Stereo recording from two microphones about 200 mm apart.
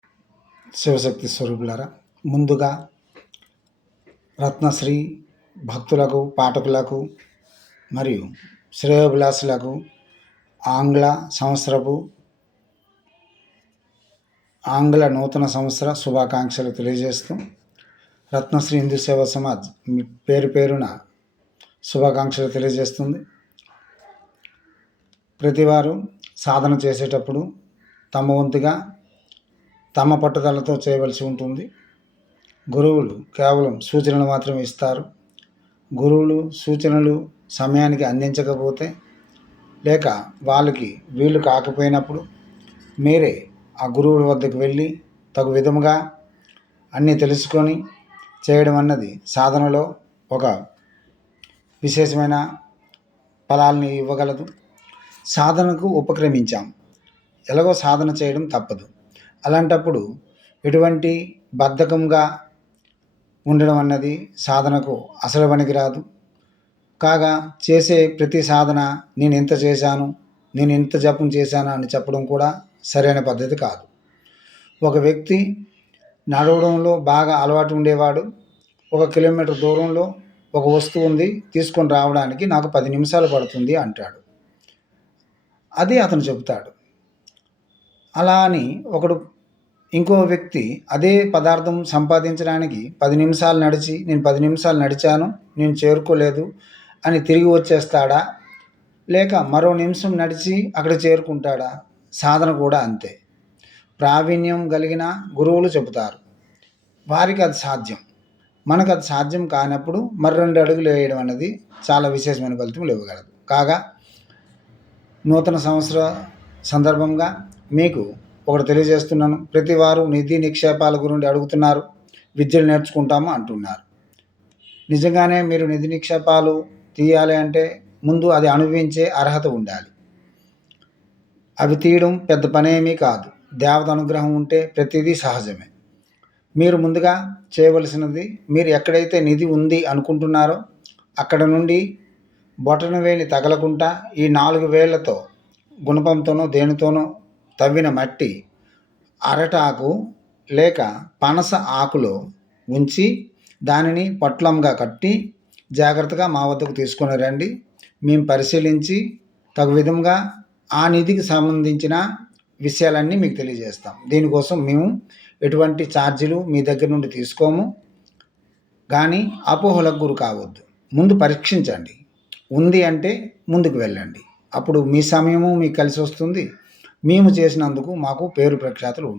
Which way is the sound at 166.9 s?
75° right (ahead or behind).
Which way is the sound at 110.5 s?
70° right (ahead or behind).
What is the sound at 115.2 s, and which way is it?
A man's voice, 20° right (ahead or behind).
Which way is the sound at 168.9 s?
20° right (ahead or behind).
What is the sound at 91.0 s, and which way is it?
Speech, 20° right (ahead or behind).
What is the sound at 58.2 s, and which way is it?
Speech, 15° right (ahead or behind).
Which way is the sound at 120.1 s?
70° right (ahead or behind).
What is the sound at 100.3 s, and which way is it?
Speech, 70° right (ahead or behind).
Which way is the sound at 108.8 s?
70° right (ahead or behind).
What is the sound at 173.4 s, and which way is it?
Speech, 20° right (ahead or behind).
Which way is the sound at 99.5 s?
20° right (ahead or behind).